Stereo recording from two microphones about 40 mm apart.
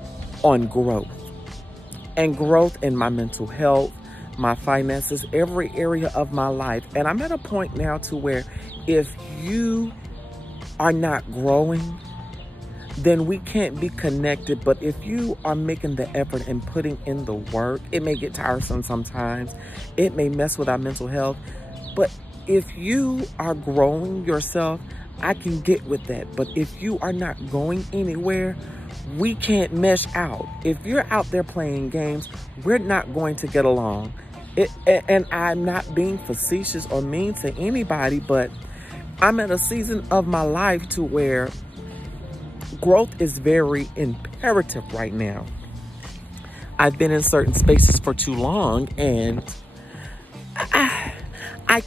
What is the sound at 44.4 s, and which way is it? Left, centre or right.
Speech, left.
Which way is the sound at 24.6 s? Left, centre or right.
Centre.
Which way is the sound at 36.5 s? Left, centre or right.
Right.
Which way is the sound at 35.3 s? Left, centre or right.
Left.